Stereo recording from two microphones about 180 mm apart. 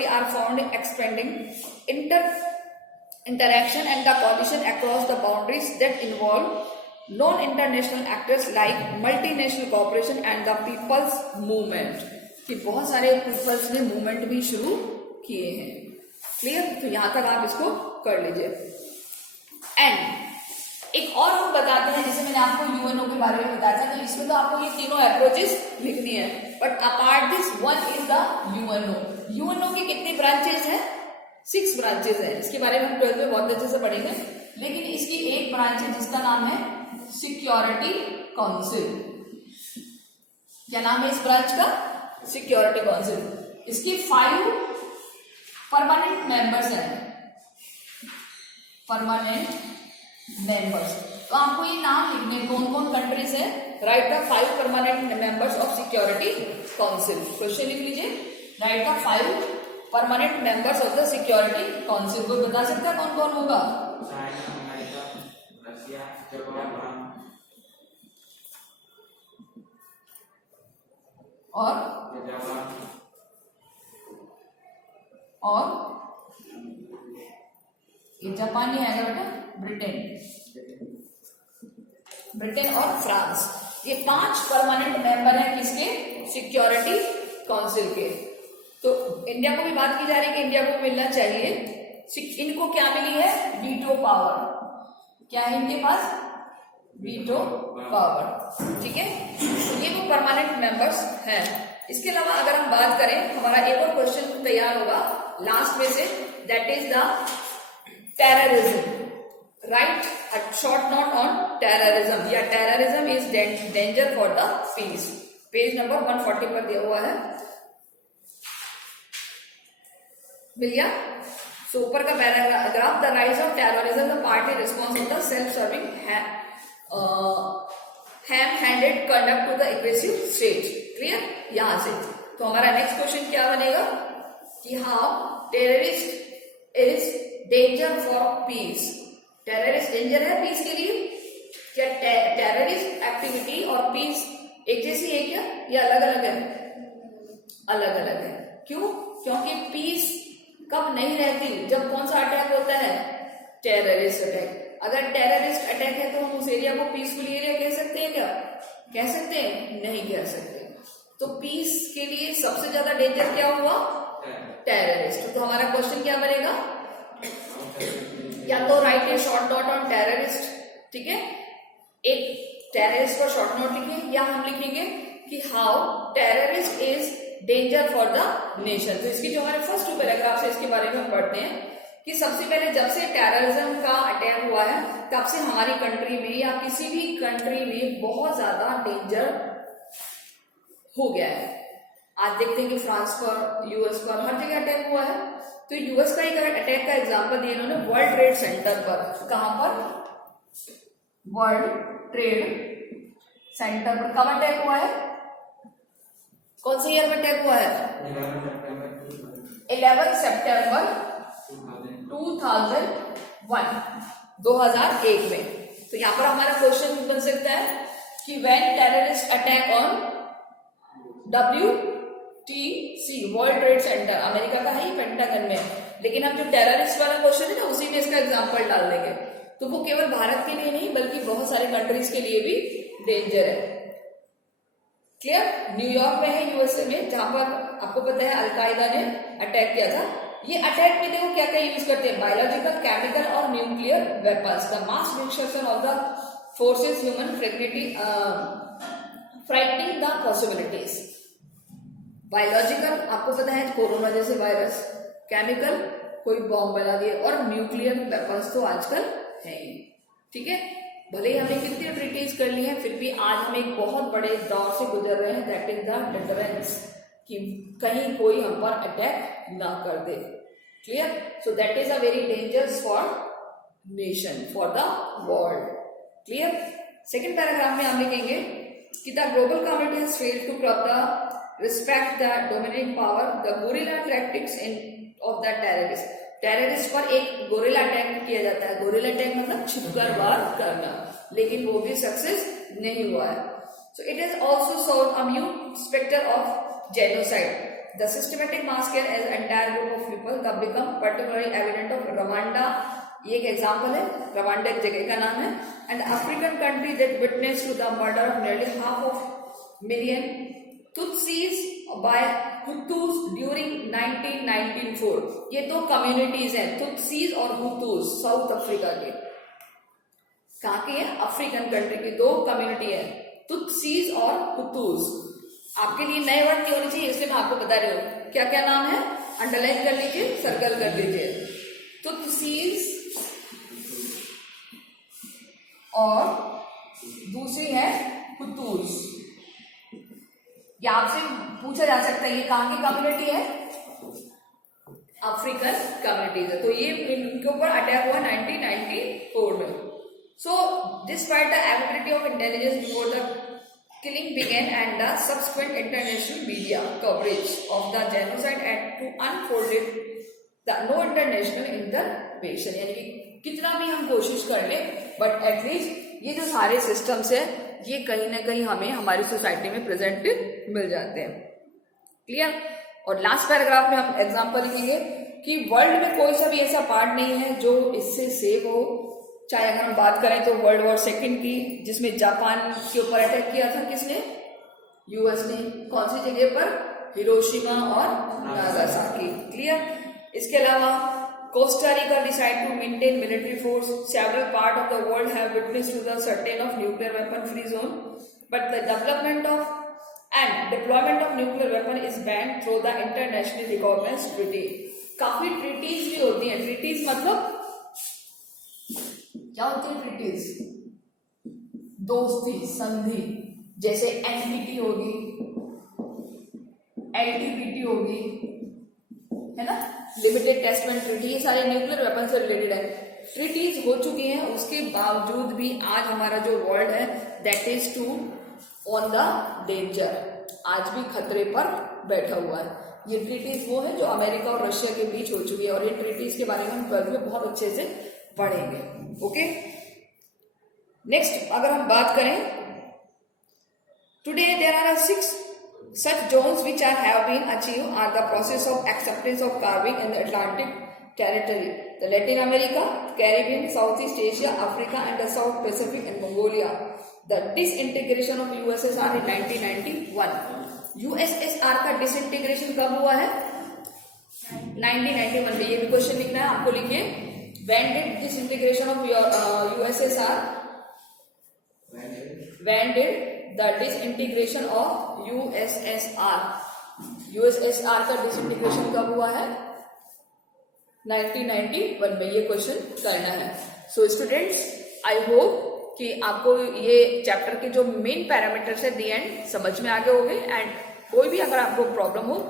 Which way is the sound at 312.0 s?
45° left (ahead or behind).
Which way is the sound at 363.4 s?
40° left (ahead or behind).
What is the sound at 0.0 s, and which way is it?
A woman's voice, 40° left (ahead or behind).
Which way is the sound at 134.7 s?
50° left (ahead or behind).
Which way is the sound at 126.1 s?
40° left (ahead or behind).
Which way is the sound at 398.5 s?
40° left (ahead or behind).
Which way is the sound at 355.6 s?
50° left (ahead or behind).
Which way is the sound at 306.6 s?
40° left (ahead or behind).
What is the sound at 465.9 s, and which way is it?
A woman's voice, 40° left (ahead or behind).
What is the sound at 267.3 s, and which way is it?
A woman's voice, 30° left (ahead or behind).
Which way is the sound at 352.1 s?
50° left (ahead or behind).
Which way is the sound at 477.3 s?
30° left (ahead or behind).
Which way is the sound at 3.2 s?
40° left (ahead or behind).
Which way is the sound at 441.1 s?
40° left (ahead or behind).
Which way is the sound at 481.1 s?
25° left (ahead or behind).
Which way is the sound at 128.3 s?
50° left (ahead or behind).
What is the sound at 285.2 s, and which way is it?
A woman's voice, 50° left (ahead or behind).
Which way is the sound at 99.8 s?
50° left (ahead or behind).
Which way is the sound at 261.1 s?
50° left (ahead or behind).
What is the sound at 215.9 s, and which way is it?
A woman's voice, 45° left (ahead or behind).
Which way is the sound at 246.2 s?
35° left (ahead or behind).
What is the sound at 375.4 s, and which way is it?
A woman's voice, 25° left (ahead or behind).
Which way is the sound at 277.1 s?
45° left (ahead or behind).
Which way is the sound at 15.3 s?
45° left (ahead or behind).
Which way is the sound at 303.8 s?
40° left (ahead or behind).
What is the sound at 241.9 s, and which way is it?
A woman's voice, 35° left (ahead or behind).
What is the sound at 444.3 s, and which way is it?
A woman's voice, 40° left (ahead or behind).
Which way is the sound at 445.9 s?
40° left (ahead or behind).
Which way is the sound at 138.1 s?
50° left (ahead or behind).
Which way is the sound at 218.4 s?
30° left (ahead or behind).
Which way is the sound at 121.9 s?
45° left (ahead or behind).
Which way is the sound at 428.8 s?
30° left (ahead or behind).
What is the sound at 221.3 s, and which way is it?
A woman's voice, 35° left (ahead or behind).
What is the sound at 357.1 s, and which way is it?
A woman's voice, 50° left (ahead or behind).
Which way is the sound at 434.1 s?
30° left (ahead or behind).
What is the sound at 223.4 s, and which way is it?
A woman's voice, 35° left (ahead or behind).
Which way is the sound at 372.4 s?
10° left (ahead or behind).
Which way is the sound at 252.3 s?
45° left (ahead or behind).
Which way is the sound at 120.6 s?
50° left (ahead or behind).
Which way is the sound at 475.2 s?
40° left (ahead or behind).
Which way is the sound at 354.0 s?
50° left (ahead or behind).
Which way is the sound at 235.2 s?
35° left (ahead or behind).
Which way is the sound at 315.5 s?
45° left (ahead or behind).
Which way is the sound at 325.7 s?
45° left (ahead or behind).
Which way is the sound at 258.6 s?
45° left (ahead or behind).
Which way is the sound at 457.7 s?
30° left (ahead or behind).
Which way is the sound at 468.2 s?
30° left (ahead or behind).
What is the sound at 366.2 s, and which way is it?
A woman's voice, 10° left (ahead or behind).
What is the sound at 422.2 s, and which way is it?
A woman's voice, 25° left (ahead or behind).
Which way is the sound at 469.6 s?
30° left (ahead or behind).